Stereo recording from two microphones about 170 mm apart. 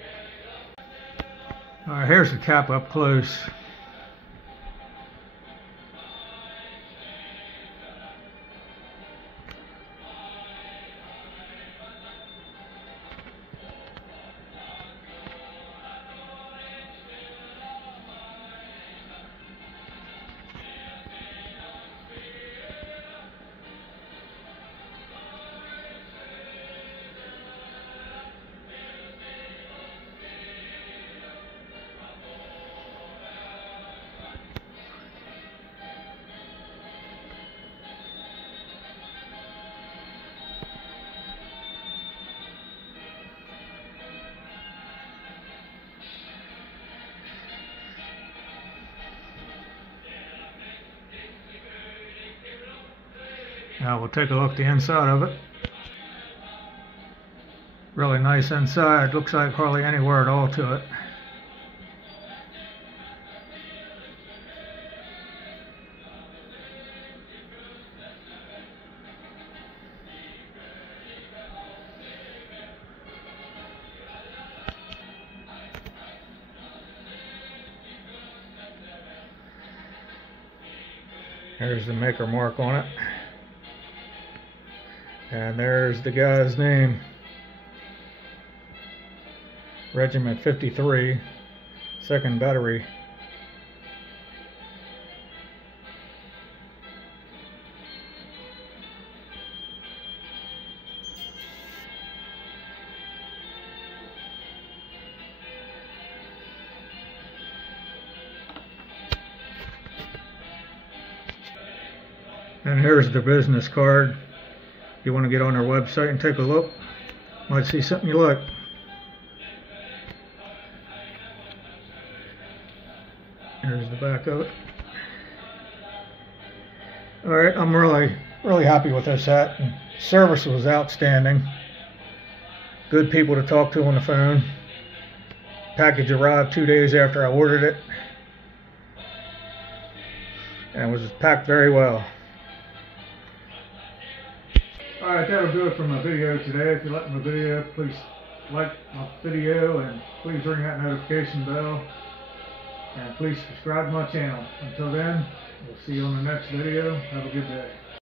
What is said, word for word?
All right, here's the cap up close. Now we'll take a look at the inside of it. Really nice inside. Looks like hardly any wear at all to it. There's the maker mark on it. And there's the guy's name. Regiment fifty-three, second Battery. And here's the business card. If you want to get on their website and take a look, might see something you like. Here's the back of it. Alright, I'm really, really happy with this hat. And service was outstanding. Good people to talk to on the phone. Package arrived two days after I ordered it. And it was packed very well. Alright, that'll do it for my video today. If you like my video, please like my video and please ring that notification bell. And please subscribe to my channel. Until then, we'll see you on the next video. Have a good day.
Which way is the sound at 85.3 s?
20° left (ahead or behind).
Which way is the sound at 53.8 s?
20° left (ahead or behind).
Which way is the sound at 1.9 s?
25° left (ahead or behind).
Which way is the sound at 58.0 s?
20° left (ahead or behind).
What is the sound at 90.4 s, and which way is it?
Speech, 25° left (ahead or behind).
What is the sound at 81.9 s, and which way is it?
Speech, 20° left (ahead or behind).